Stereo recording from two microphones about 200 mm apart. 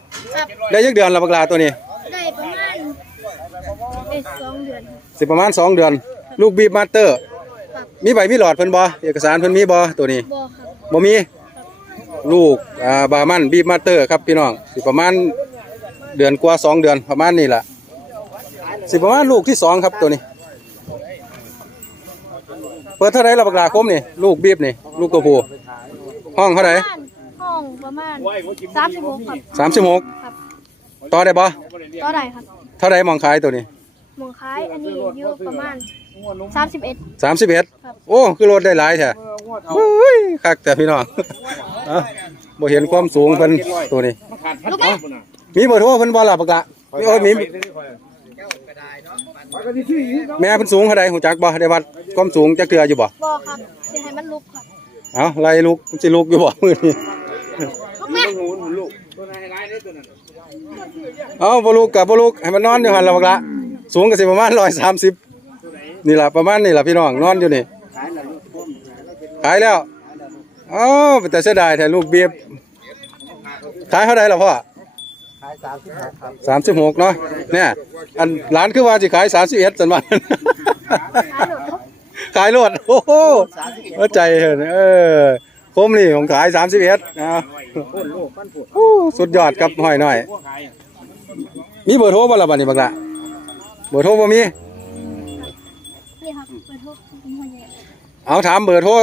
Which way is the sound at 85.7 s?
5° left (ahead or behind).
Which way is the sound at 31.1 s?
5° right (ahead or behind).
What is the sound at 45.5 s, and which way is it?
A man's voice, 15° left (ahead or behind).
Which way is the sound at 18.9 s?
15° left (ahead or behind).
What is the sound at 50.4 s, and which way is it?
A man's voice, 15° left (ahead or behind).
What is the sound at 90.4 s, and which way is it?
Speech, 35° left (ahead or behind).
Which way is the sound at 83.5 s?
5° left (ahead or behind).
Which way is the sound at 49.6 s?
55° left (ahead or behind).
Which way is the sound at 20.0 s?
15° left (ahead or behind).